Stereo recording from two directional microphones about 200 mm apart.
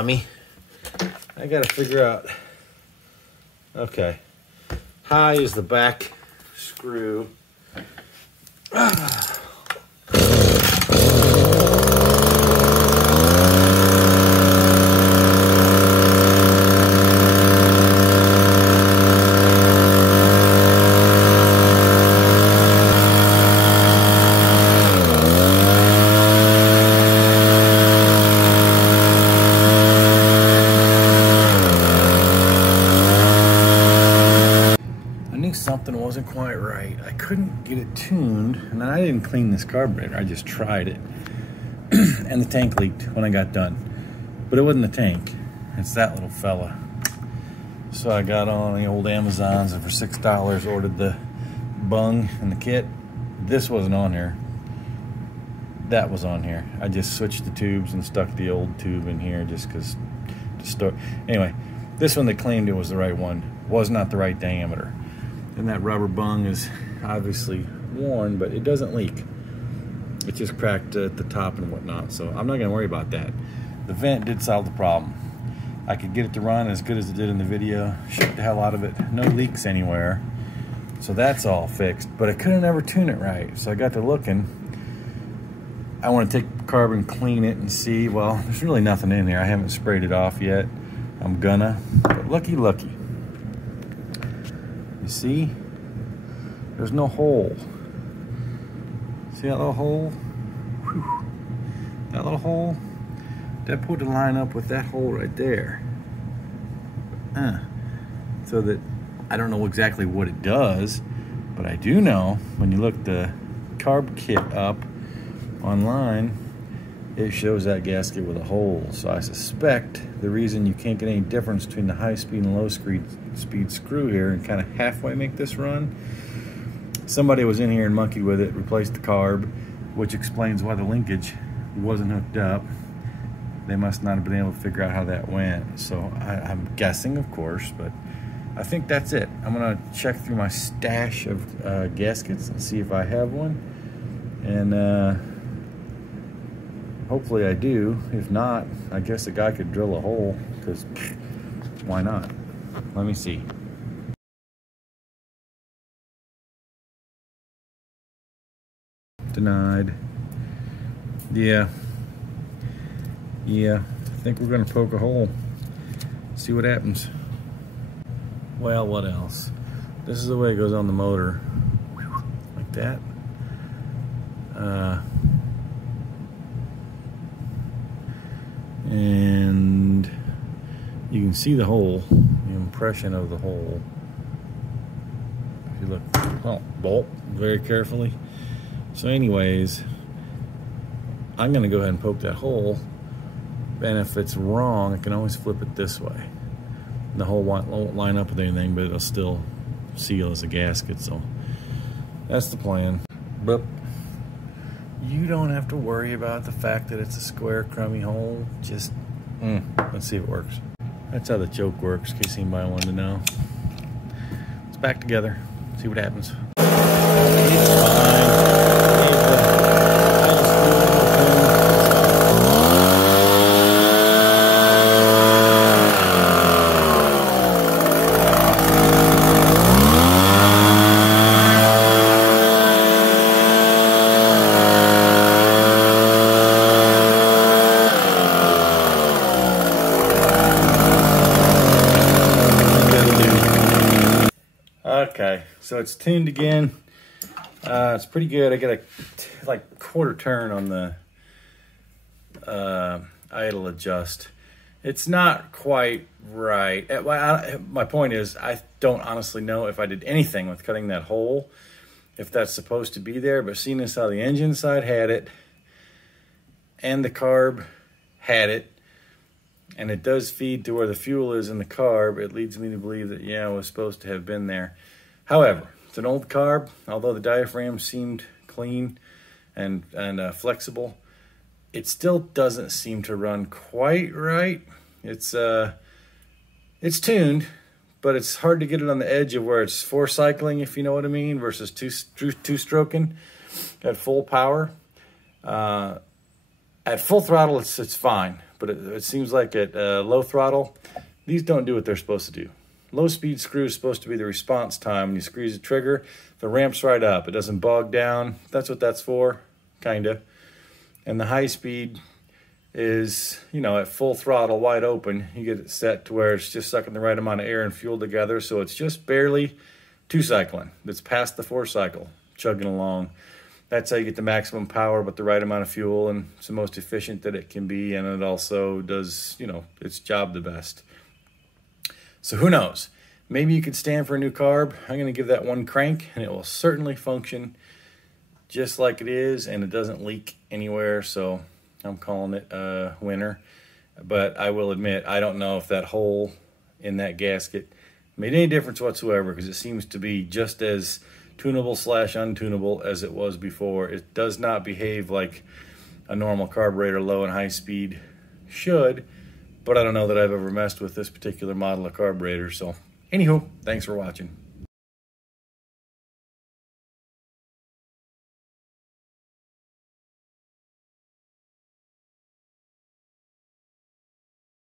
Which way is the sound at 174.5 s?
15° right (ahead or behind).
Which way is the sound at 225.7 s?
15° left (ahead or behind).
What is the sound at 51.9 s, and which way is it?
Speech, 5° left (ahead or behind).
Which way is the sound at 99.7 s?
15° left (ahead or behind).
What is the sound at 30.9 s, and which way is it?
Vehicle, 15° left (ahead or behind).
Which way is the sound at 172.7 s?
15° right (ahead or behind).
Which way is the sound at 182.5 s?
15° right (ahead or behind).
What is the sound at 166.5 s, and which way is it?
Speech, 65° left (ahead or behind).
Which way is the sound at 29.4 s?
15° left (ahead or behind).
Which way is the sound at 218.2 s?
Centre (ahead or behind).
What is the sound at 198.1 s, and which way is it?
Speech, 35° right (ahead or behind).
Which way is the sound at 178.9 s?
35° right (ahead or behind).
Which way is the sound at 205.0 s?
15° right (ahead or behind).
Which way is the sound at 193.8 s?
20° right (ahead or behind).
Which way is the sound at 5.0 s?
30° left (ahead or behind).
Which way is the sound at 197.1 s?
15° right (ahead or behind).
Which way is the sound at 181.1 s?
40° right (ahead or behind).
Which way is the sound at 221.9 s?
15° left (ahead or behind).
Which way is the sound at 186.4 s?
20° right (ahead or behind).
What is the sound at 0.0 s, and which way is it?
Speech, 30° left (ahead or behind).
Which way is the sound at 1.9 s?
35° left (ahead or behind).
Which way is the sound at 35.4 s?
Centre (ahead or behind).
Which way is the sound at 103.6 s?
10° right (ahead or behind).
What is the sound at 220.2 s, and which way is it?
Vehicle, 15° left (ahead or behind).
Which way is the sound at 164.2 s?
60° left (ahead or behind).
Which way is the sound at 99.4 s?
Centre (ahead or behind).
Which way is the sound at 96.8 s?
5° left (ahead or behind).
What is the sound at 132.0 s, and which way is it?
Speech, centre (ahead or behind).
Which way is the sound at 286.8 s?
Centre (ahead or behind).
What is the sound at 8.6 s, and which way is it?
Gasp, 25° left (ahead or behind).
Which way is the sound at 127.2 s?
10° left (ahead or behind).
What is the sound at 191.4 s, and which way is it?
Speech, 35° right (ahead or behind).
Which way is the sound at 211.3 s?
Centre (ahead or behind).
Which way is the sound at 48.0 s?
10° left (ahead or behind).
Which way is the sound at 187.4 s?
35° right (ahead or behind).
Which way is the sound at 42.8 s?
15° left (ahead or behind).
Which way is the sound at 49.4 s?
20° left (ahead or behind).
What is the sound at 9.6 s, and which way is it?
Chainsaw, 5° left (ahead or behind).